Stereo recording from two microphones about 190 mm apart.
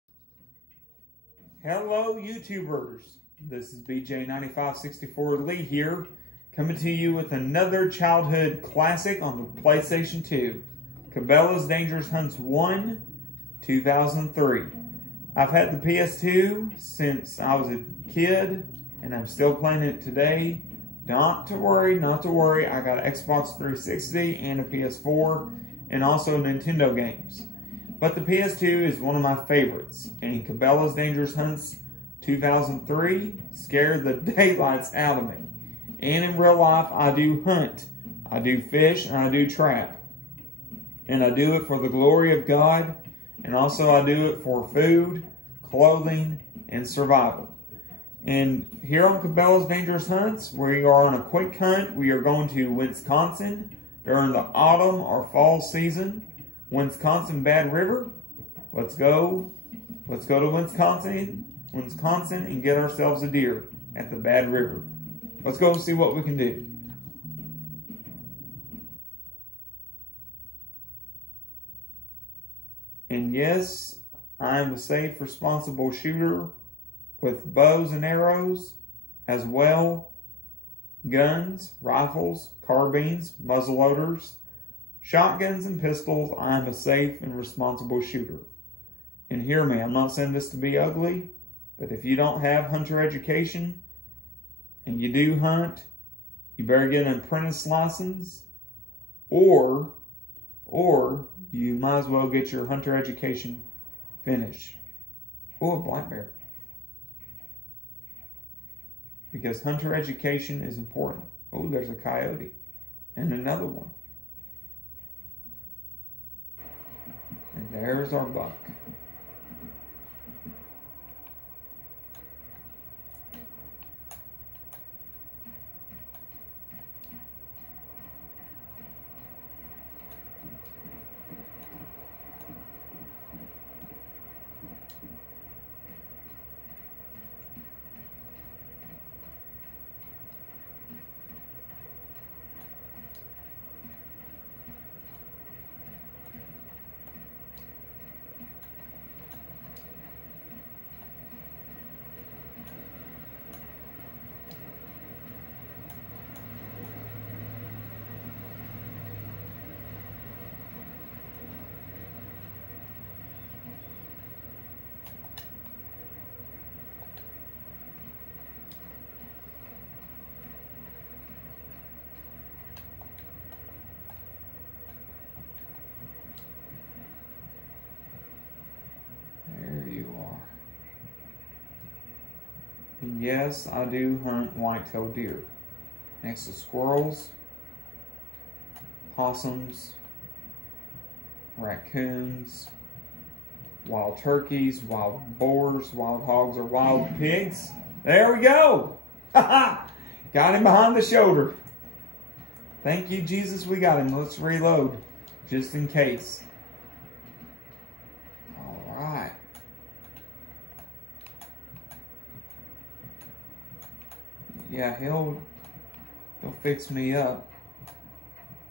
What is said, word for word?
Hello YouTubers, this is B J ninety-five sixty-four Lee here, coming to you with another childhood classic on the PlayStation two, Cabela's Dangerous Hunts one, two thousand three. I've had the P S two since I was a kid, and I'm still playing it today. Not to worry, not to worry, I got an Xbox three sixty and a P S four, and also Nintendo games. But the P S two is one of my favorites, and Cabela's Dangerous Hunts two thousand three scared the daylights out of me. And in real life, I do hunt, I do fish, and I do trap. And I do it for the glory of God, and also I do it for food, clothing, and survival. And here on Cabela's Dangerous Hunts, we are on a quick hunt. We are going to Wisconsin during the autumn or fall season. Wisconsin Bad River. Let's go. Let's go to Wisconsin, Wisconsin and get ourselves a deer at the Bad River. Let's go see what we can do. And yes, I am a safe, responsible shooter with bows and arrows, as well guns, rifles, carbines, muzzleloaders, shotguns and pistols. I am a safe and responsible shooter. And hear me, I'm not saying this to be ugly, but if you don't have hunter education and you do hunt, you better get an apprentice license, or, or you might as well get your hunter education finished. Oh, a black bear. Because hunter education is important. Oh, there's a coyote. And another one. And there's our buck. And yes, I do hunt white-tailed deer next to squirrels, possums, raccoons, wild turkeys, wild boars, wild hogs, or wild pigs. There we go! Got him behind the shoulder. Thank you, Jesus, we got him. Let's reload, just in case. All right. Yeah, he'll, he'll fix me up.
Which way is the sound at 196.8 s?
50° left (ahead or behind).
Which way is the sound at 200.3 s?
50° left (ahead or behind).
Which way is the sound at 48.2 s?
50° left (ahead or behind).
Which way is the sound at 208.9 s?
50° left (ahead or behind).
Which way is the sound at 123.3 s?
35° left (ahead or behind).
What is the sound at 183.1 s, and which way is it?
Speech, 50° left (ahead or behind).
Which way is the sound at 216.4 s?
50° left (ahead or behind).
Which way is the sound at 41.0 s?
50° left (ahead or behind).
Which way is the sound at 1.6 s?
50° left (ahead or behind).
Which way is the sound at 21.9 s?
50° left (ahead or behind).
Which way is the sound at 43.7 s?
50° left (ahead or behind).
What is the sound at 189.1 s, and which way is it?
Speech, 50° left (ahead or behind).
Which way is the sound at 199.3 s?
50° left (ahead or behind).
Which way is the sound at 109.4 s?
50° left (ahead or behind).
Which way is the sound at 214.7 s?
50° left (ahead or behind).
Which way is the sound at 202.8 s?
50° left (ahead or behind).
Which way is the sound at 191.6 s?
50° left (ahead or behind).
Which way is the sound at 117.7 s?
50° left (ahead or behind).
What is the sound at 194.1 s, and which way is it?
Speech, 50° left (ahead or behind).